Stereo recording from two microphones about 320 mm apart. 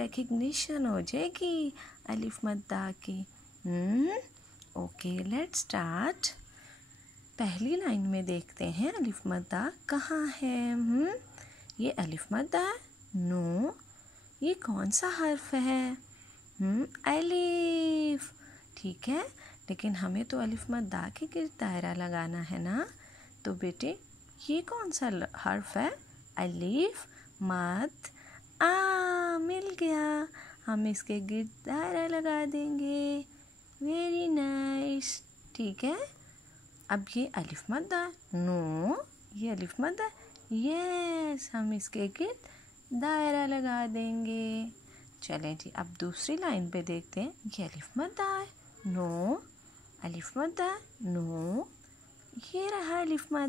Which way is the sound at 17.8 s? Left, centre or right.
Centre.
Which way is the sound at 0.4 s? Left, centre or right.
Centre.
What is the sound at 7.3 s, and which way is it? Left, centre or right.
A woman's voice, centre.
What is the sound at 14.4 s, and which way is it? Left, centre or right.
Speech, centre.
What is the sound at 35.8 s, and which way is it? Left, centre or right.
A woman's voice, centre.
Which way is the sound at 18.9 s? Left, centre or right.
Centre.